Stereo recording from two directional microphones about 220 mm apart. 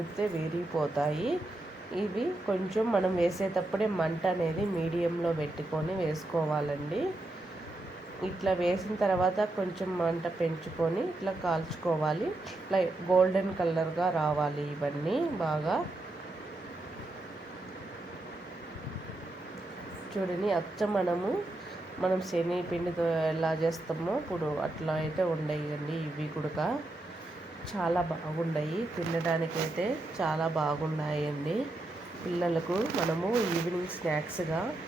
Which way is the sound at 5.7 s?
Centre (ahead or behind).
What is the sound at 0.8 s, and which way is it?
Speech, centre (ahead or behind).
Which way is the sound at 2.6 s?
Centre (ahead or behind).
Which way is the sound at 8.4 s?
Centre (ahead or behind).